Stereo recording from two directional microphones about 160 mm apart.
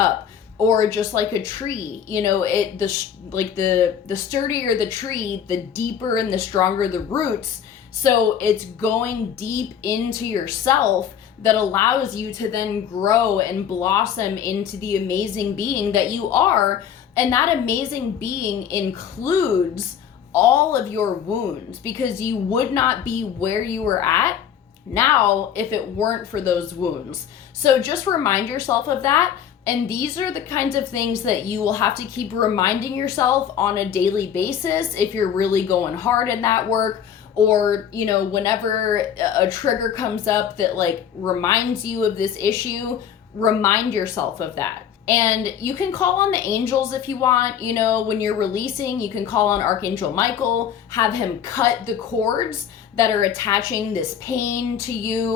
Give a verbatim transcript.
up. Or just like a tree, you know, it the like the the sturdier the tree, the deeper and the stronger the roots. So it's going deep into yourself that allows you to then grow and blossom into the amazing being that you are. And that amazing being includes all of your wounds, because you would not be where you were at now if it weren't for those wounds. So just remind yourself of that. And these are the kinds of things that you will have to keep reminding yourself on a daily basis if you're really going hard in that work, or, you know, whenever a trigger comes up that like reminds you of this issue, remind yourself of that. And you can call on the angels if you want. You know, when you're releasing, you can call on Archangel Michael, have him cut the cords that are attaching this pain to you.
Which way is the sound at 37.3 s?
20° left (ahead or behind).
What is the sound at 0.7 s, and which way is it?
Speech, 20° left (ahead or behind).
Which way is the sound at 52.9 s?
20° left (ahead or behind).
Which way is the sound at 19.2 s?
15° left (ahead or behind).